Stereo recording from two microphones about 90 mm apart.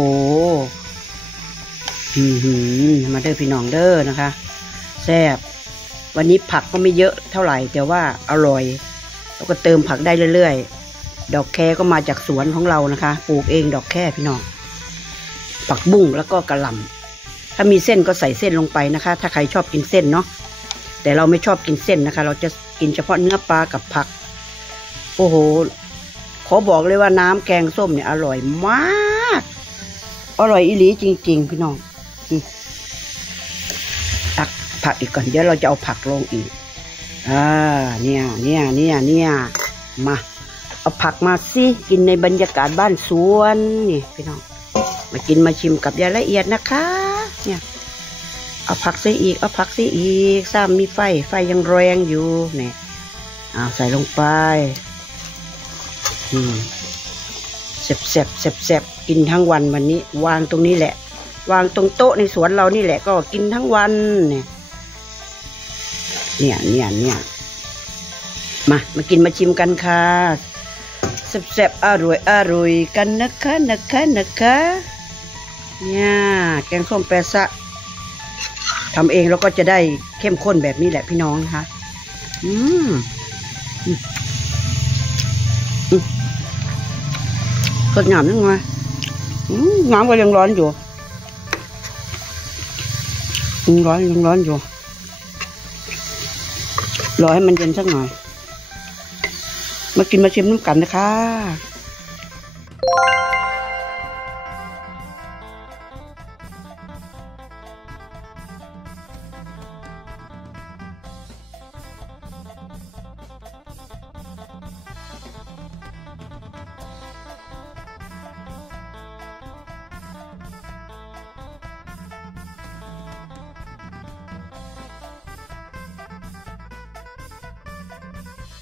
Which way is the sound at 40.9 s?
20° left (ahead or behind).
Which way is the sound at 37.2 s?
Centre (ahead or behind).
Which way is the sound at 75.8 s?
5° right (ahead or behind).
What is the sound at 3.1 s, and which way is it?
Speech, 5° right (ahead or behind).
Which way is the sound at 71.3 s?
10° right (ahead or behind).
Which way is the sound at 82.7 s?
15° left (ahead or behind).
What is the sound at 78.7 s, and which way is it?
Speech, centre (ahead or behind).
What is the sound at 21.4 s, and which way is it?
Speech, 5° left (ahead or behind).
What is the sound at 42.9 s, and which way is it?
Speech, 20° left (ahead or behind).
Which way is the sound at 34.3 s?
5° right (ahead or behind).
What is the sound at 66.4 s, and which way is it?
Speech, 15° left (ahead or behind).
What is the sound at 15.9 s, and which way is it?
Speech, centre (ahead or behind).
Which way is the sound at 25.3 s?
10° right (ahead or behind).